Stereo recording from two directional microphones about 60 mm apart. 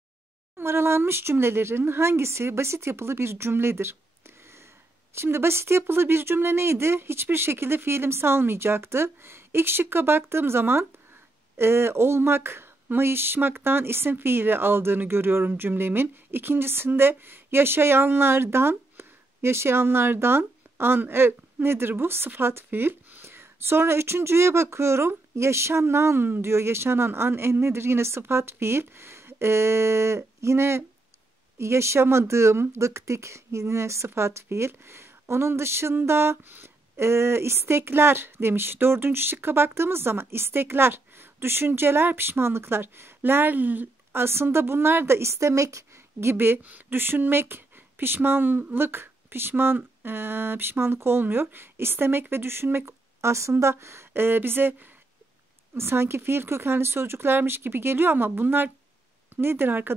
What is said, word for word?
Numaralanmış cümlelerin hangisi basit yapılı bir cümledir? Şimdi basit yapılı bir cümle neydi? Hiçbir şekilde fiilimsi almayacaktı. İlk şıkka baktığım zaman e, olmak, mayışmaktan isim fiili aldığını görüyorum cümlemin. İkincisinde yaşayanlardan, yaşayanlardan an e, nedir bu? Sıfat fiil. Sonra üçüncüye bakıyorum. Yaşanan diyor. Yaşanan an en nedir? Yine sıfat fiil. Ee, yine yaşamadığım dık dik yine sıfat fiil. Onun dışında e, istekler demiş. Dördüncü şıkka baktığımız zaman istekler, düşünceler, pişmanlıklar. Ler, aslında bunlar da istemek gibi, düşünmek, pişmanlık, pişman e, pişmanlık olmuyor. İstemek ve düşünmek aslında e, bize sanki fiil kökenli sözcüklermiş gibi geliyor ama bunlar nedir arkadaşlar?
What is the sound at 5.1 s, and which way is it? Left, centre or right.
Speech, right.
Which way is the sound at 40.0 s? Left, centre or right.
Right.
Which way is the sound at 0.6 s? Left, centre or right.
Right.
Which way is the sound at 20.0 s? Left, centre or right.
Right.